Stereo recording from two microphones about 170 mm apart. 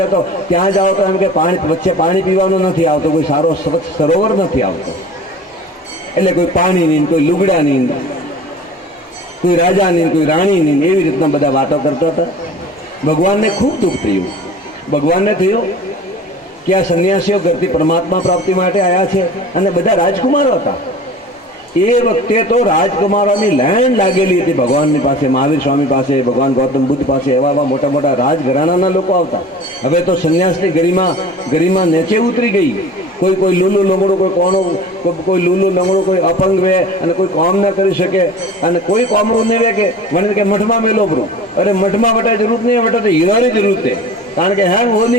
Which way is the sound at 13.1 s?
50° left (ahead or behind).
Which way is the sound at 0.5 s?
50° left (ahead or behind).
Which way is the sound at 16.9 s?
50° left (ahead or behind).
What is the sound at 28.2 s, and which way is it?
A man's voice, 55° left (ahead or behind).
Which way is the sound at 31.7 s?
50° left (ahead or behind).